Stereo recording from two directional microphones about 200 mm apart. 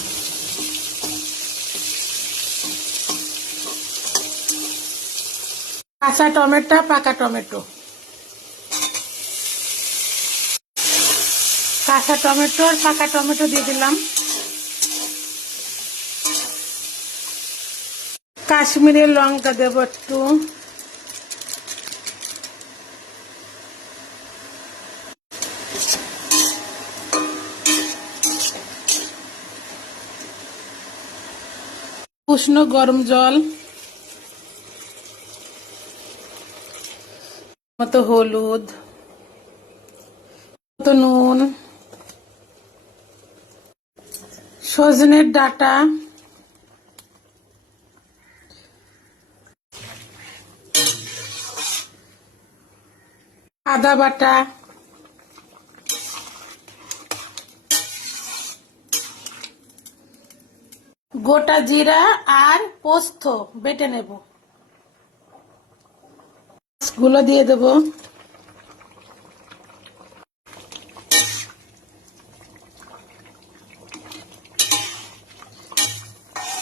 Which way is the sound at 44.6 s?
15° left (ahead or behind).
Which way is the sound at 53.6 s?
15° left (ahead or behind).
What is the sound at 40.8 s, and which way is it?
Speech, 15° left (ahead or behind).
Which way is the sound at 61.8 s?
20° left (ahead or behind).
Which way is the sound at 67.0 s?
20° left (ahead or behind).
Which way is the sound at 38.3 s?
10° left (ahead or behind).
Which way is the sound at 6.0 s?
10° right (ahead or behind).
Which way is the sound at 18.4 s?
10° left (ahead or behind).